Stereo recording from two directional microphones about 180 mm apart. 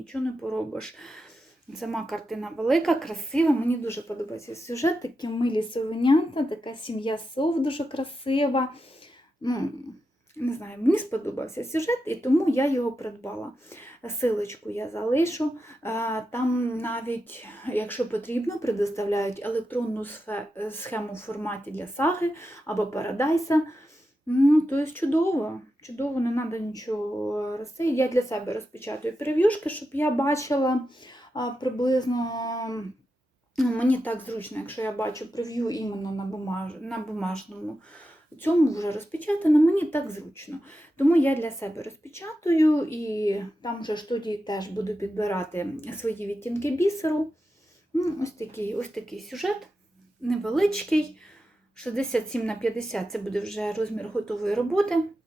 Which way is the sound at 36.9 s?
5° left (ahead or behind).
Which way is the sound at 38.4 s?
15° left (ahead or behind).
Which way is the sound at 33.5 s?
5° left (ahead or behind).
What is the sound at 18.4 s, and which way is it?
Speech, 15° left (ahead or behind).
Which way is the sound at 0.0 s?
5° left (ahead or behind).